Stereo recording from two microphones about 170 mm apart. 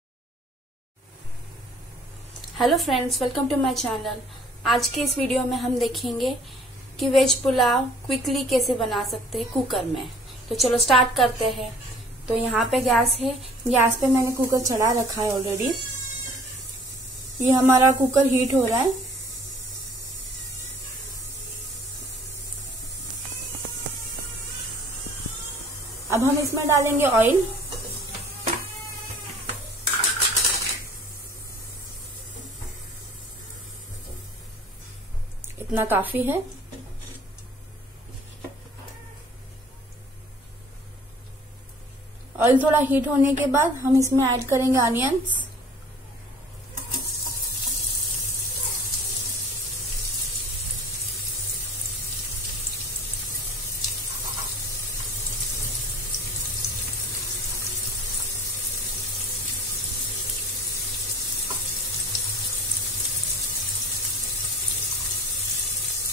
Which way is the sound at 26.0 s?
15° right (ahead or behind).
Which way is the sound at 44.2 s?
20° right (ahead or behind).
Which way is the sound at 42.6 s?
10° right (ahead or behind).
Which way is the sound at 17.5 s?
15° right (ahead or behind).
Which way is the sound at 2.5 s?
Centre (ahead or behind).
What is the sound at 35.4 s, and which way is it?
Speech, 15° right (ahead or behind).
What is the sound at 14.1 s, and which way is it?
A woman's voice, 20° right (ahead or behind).